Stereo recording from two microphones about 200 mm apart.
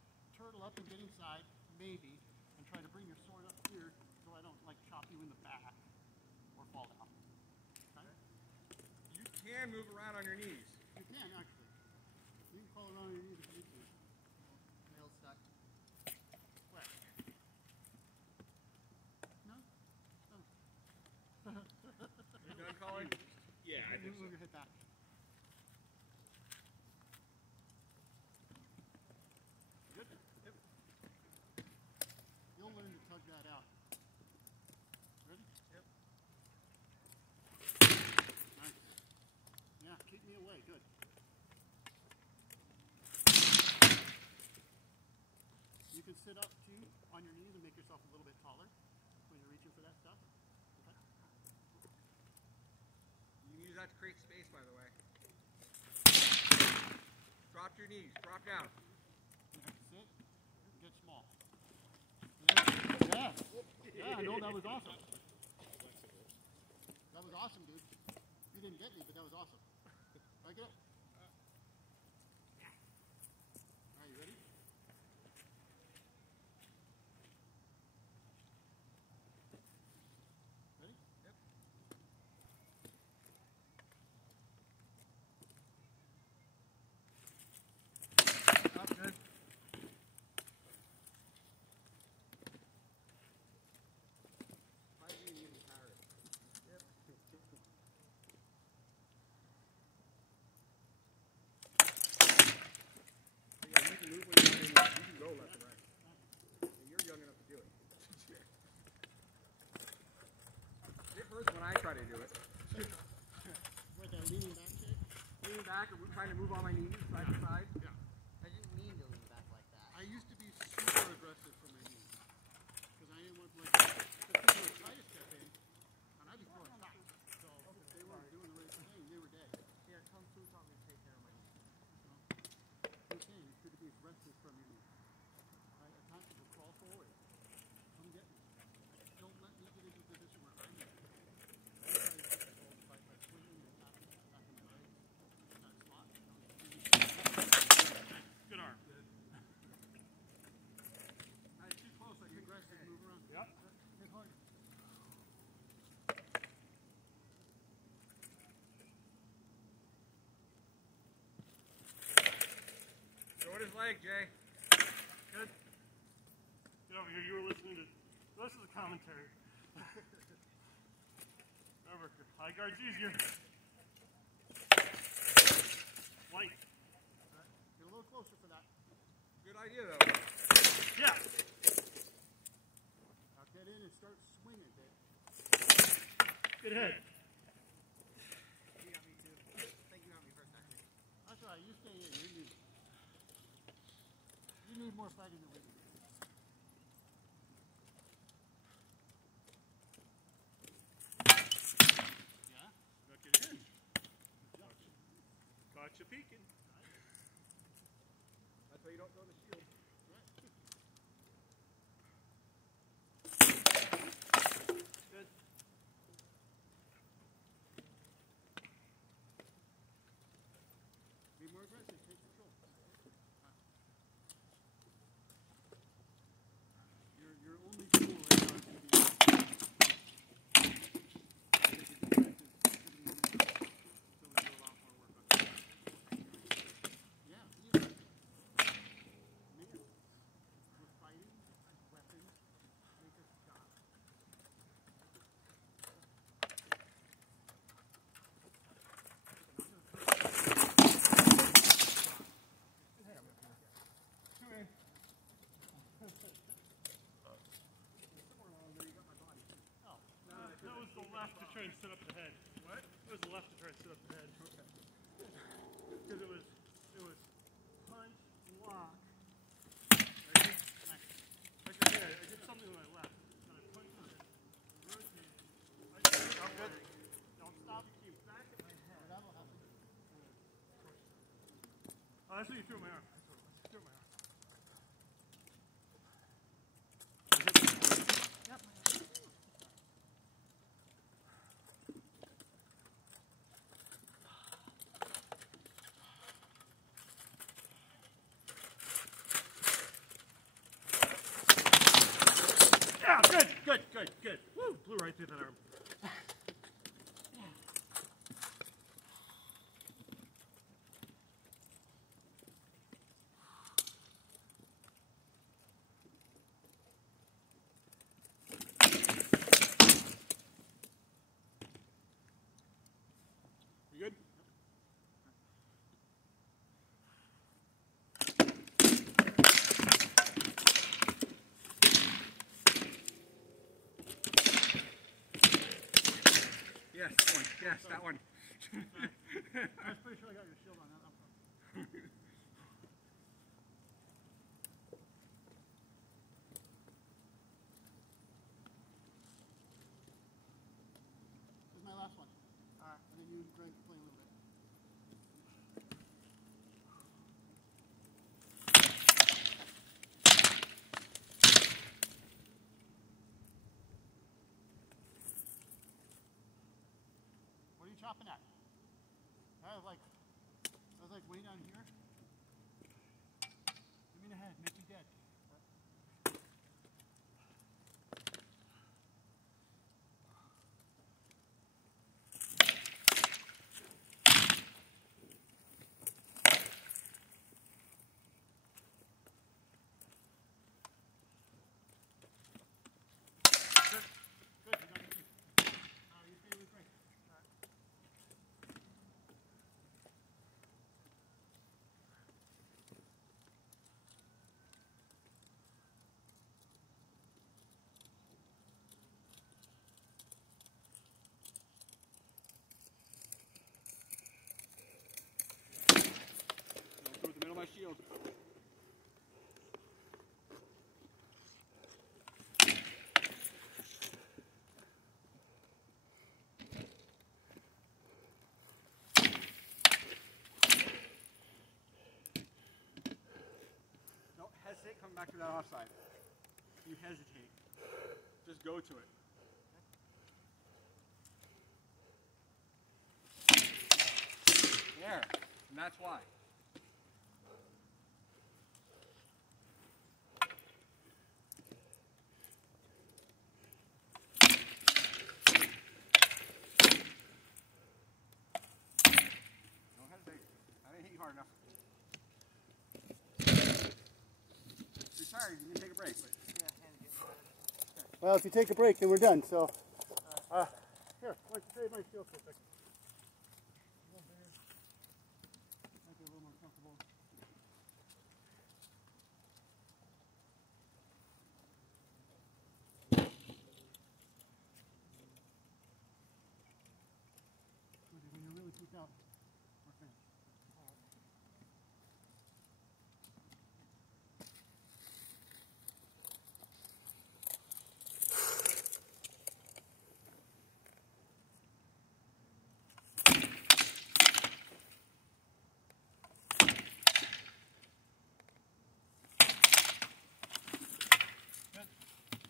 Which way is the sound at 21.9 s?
5° left (ahead or behind).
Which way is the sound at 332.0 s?
10° left (ahead or behind).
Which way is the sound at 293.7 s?
10° right (ahead or behind).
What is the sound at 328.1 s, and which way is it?
Wood, 10° left (ahead or behind).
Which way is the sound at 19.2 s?
5° left (ahead or behind).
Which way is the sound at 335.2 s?
10° left (ahead or behind).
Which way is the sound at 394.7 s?
5° left (ahead or behind).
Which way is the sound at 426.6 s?
50° right (ahead or behind).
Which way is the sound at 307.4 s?
10° left (ahead or behind).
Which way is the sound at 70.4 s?
20° left (ahead or behind).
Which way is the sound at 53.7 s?
Centre (ahead or behind).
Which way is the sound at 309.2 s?
20° left (ahead or behind).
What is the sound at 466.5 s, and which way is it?
Keys jangling, 55° right (ahead or behind).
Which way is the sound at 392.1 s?
5° left (ahead or behind).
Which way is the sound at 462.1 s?
55° right (ahead or behind).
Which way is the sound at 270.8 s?
5° left (ahead or behind).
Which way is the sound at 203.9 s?
15° left (ahead or behind).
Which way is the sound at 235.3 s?
10° left (ahead or behind).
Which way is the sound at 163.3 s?
15° left (ahead or behind).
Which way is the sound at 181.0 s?
15° left (ahead or behind).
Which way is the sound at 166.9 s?
15° left (ahead or behind).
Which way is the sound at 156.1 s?
15° left (ahead or behind).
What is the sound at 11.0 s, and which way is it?
Speech, 15° left (ahead or behind).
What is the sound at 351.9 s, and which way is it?
Vehicle, 20° left (ahead or behind).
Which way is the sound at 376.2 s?
15° left (ahead or behind).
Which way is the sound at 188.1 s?
10° left (ahead or behind).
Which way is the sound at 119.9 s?
5° right (ahead or behind).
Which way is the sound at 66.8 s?
20° left (ahead or behind).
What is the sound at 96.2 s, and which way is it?
Clip-clop, centre (ahead or behind).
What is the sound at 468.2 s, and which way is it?
Speech, 45° right (ahead or behind).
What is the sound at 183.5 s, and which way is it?
Speech, 15° right (ahead or behind).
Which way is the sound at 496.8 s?
20° left (ahead or behind).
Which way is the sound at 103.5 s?
15° left (ahead or behind).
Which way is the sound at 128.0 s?
15° left (ahead or behind).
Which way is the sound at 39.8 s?
10° left (ahead or behind).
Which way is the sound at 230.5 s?
10° left (ahead or behind).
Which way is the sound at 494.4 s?
20° left (ahead or behind).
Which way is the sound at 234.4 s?
15° left (ahead or behind).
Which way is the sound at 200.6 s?
5° left (ahead or behind).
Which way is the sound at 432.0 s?
30° right (ahead or behind).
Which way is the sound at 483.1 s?
30° left (ahead or behind).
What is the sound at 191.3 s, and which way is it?
Speech, 10° right (ahead or behind).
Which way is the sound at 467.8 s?
20° right (ahead or behind).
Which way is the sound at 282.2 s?
15° right (ahead or behind).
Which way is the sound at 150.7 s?
15° left (ahead or behind).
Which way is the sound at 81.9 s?
20° left (ahead or behind).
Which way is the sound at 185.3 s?
10° left (ahead or behind).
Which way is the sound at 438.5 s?
5° right (ahead or behind).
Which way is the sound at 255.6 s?
25° left (ahead or behind).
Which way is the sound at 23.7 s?
20° left (ahead or behind).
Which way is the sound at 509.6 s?
5° left (ahead or behind).